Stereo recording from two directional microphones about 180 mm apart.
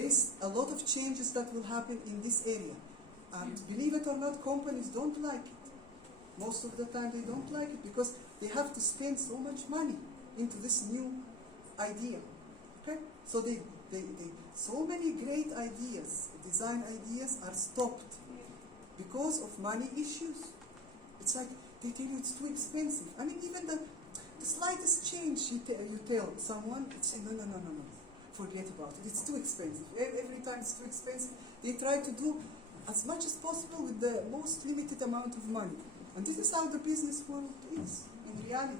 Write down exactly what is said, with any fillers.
There's a lot of changes that will happen in this area. And believe it or not, companies don't like it. Most of the time they don't like it because they have to spend so much money into this new idea. Okay? So they, they, they, so many great ideas, design ideas are stopped because of money issues. It's like they tell you it's too expensive. I mean, even the, the slightest change you, you tell someone, they say, no, no, no, no, no, forget about it. It's too expensive. Every time it's too expensive, they try to do as much as possible with the most limited amount of money. And this is how the business world is in reality.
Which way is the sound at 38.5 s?
25° right (ahead or behind).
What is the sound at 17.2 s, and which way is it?
A woman's voice, 20° right (ahead or behind).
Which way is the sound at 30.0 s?
25° right (ahead or behind).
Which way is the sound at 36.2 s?
25° right (ahead or behind).